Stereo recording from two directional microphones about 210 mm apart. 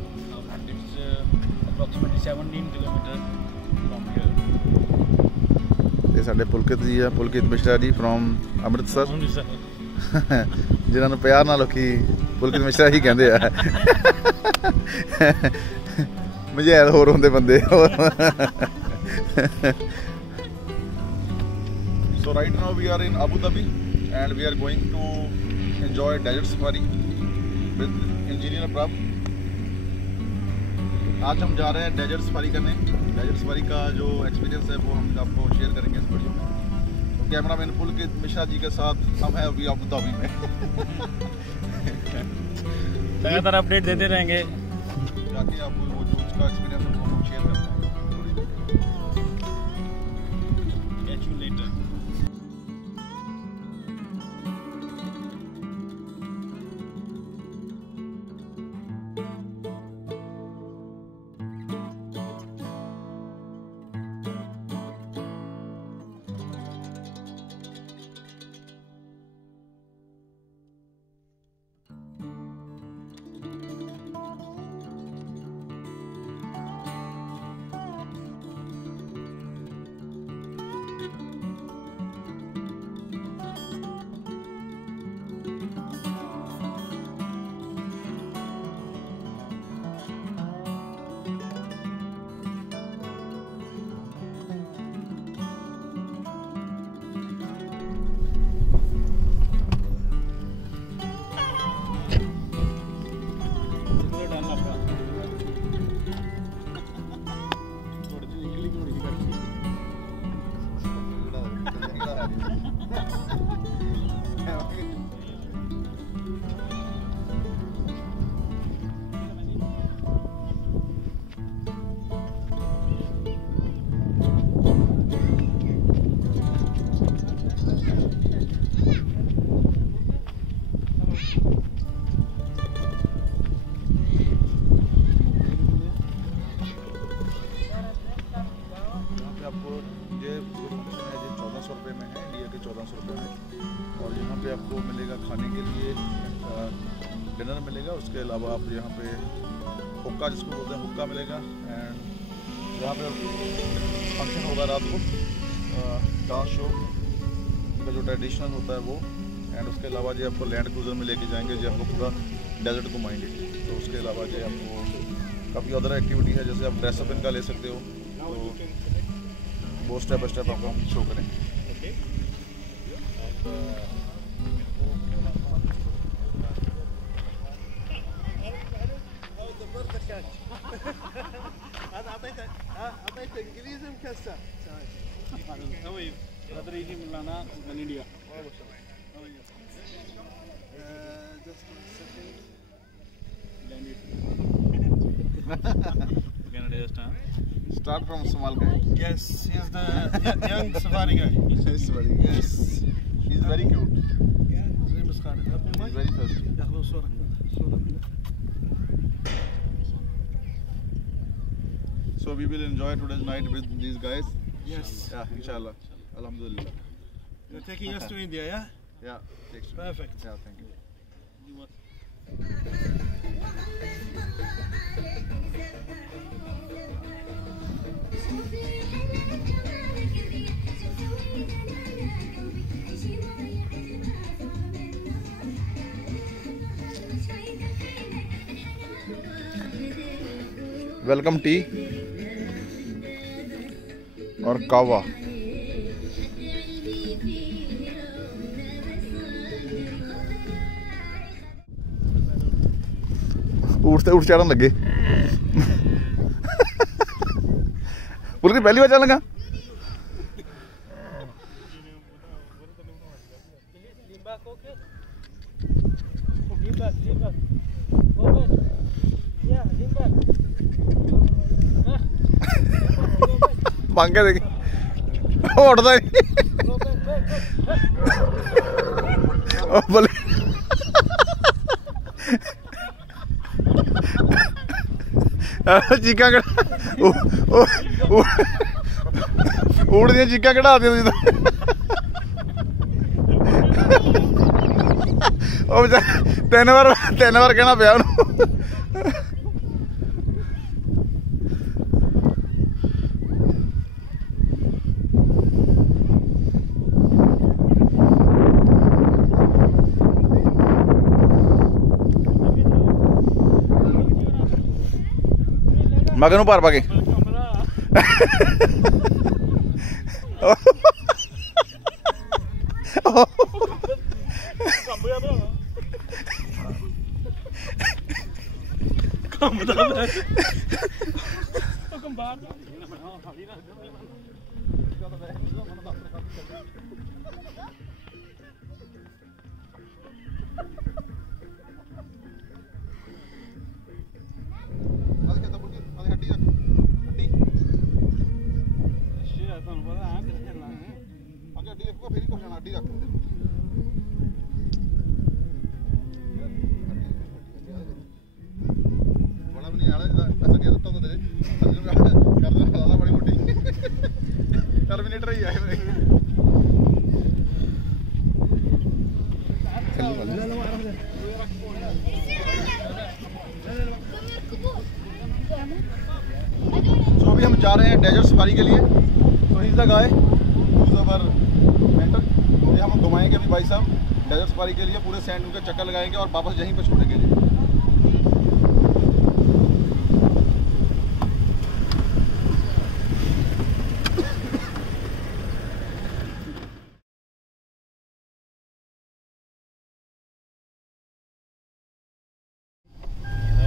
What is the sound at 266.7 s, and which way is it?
Speech, 5° left (ahead or behind).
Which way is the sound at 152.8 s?
30° right (ahead or behind).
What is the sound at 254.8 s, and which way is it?
Roaring cats, centre (ahead or behind).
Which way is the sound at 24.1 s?
Centre (ahead or behind).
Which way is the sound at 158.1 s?
10° right (ahead or behind).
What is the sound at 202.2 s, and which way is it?
Speech, centre (ahead or behind).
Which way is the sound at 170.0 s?
10° right (ahead or behind).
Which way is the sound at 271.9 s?
Centre (ahead or behind).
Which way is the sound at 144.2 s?
5° right (ahead or behind).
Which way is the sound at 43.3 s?
10° right (ahead or behind).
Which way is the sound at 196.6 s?
10° right (ahead or behind).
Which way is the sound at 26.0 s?
Centre (ahead or behind).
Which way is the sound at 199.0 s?
15° left (ahead or behind).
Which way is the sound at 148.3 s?
10° right (ahead or behind).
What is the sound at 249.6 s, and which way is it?
Music, 50° right (ahead or behind).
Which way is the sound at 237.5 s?
40° left (ahead or behind).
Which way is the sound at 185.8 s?
Centre (ahead or behind).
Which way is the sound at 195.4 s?
Centre (ahead or behind).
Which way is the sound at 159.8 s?
10° right (ahead or behind).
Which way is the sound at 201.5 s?
20° right (ahead or behind).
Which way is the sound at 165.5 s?
10° right (ahead or behind).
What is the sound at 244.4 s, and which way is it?
Speech, centre (ahead or behind).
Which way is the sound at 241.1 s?
Centre (ahead or behind).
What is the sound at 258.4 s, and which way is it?
A man's voice, 10° left (ahead or behind).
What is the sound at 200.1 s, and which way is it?
Speech, 10° right (ahead or behind).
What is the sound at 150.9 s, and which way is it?
Speech, 5° right (ahead or behind).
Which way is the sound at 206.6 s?
10° left (ahead or behind).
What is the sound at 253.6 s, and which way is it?
Speech, 20° left (ahead or behind).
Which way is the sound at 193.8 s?
45° right (ahead or behind).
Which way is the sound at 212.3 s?
5° right (ahead or behind).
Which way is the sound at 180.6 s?
10° right (ahead or behind).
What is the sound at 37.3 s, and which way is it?
Speech, 5° left (ahead or behind).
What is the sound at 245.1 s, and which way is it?
Music, 50° right (ahead or behind).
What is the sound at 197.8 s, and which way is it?
Speech, 5° right (ahead or behind).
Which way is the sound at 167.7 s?
40° right (ahead or behind).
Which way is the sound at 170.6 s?
40° right (ahead or behind).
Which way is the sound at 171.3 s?
40° right (ahead or behind).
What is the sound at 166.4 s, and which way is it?
Speech, 10° right (ahead or behind).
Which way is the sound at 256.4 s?
15° left (ahead or behind).